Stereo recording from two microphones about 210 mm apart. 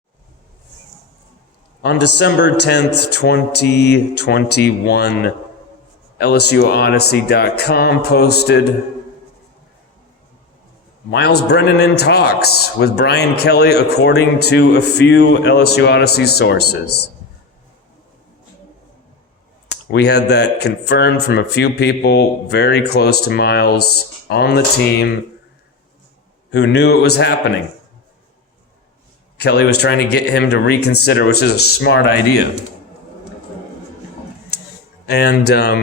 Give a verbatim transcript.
On December tenth, twenty twenty-one, L S U Odyssey dot com posted, Miles Brennan in talks with Brian Kelly, according to a few L S U Odyssey sources. We had that confirmed from a few people very close to Miles on the team who knew it was happening. Kelly was trying to get him to reconsider, which is a smart idea. And um,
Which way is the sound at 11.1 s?
50° left (ahead or behind).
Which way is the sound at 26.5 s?
55° left (ahead or behind).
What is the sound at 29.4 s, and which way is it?
Speech, 50° left (ahead or behind).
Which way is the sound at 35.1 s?
50° left (ahead or behind).